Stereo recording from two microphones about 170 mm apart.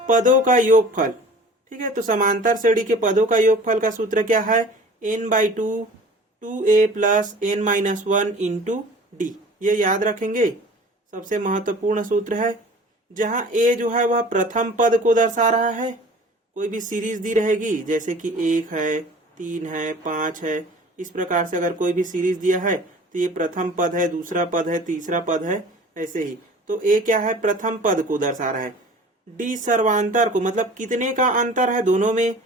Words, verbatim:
पदों का योगफल, ठीक है। तो समांतर श्रेणी के पदों का योगफल का सूत्र क्या है, N by two to A plus N minus one into D. ये याद रखेंगे, सबसे महत्वपूर्ण सूत्र है। जहां ए जो है वह प्रथम पद को दर्शा रहा है, कोई भी सीरीज दी रहेगी जैसे कि एक है, तीन है, पांच है, इस प्रकार से अगर कोई भी सीरीज दिया है तो ये प्रथम पद है, दूसरा पद है, तीसरा पद है, ऐसे ही। तो ए क्या है, प्रथम पद को दर्शा रहा है। डी सर्वांतर को, मतलब कितने का अंतर है दोनों में,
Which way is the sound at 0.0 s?
50° right (ahead or behind).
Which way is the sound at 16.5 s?
50° right (ahead or behind).